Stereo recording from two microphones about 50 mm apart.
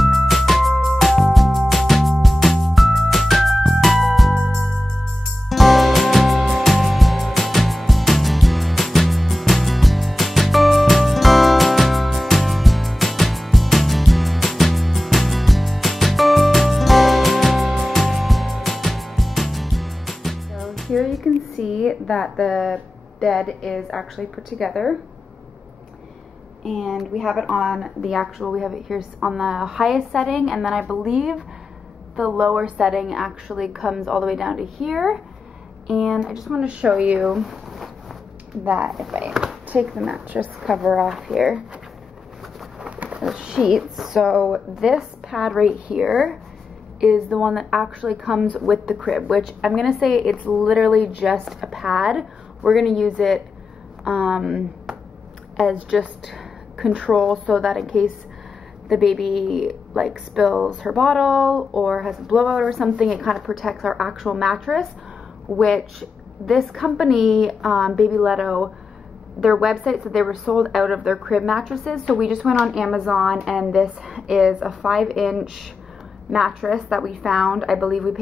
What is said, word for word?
Here you can see that the bed is actually put together, and we have it on the actual, we have it here on the highest setting, and then I believe the lower setting actually comes all the way down to here. And I just want to show you that if I take the mattress cover off here, the sheets, so this pad right here is the one that actually comes with the crib, which I'm gonna say it's literally just a pad. We're gonna use it um, as just control, so that in case the baby like spills her bottle or has a blowout or something, it kind of protects our actual mattress, which this company, um, Babyletto, their website said they were sold out of their crib mattresses. So we just went on Amazon, and this is a five inch mattress that we found. I believe we paid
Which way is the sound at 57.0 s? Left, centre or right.
Centre.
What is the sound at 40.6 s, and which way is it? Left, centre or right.
A woman's voice, centre.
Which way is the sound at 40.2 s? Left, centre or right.
Right.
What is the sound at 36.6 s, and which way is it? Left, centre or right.
Speech, right.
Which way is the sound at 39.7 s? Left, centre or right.
Right.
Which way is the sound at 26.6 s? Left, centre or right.
Centre.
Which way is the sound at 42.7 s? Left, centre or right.
Right.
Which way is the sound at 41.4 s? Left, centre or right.
Right.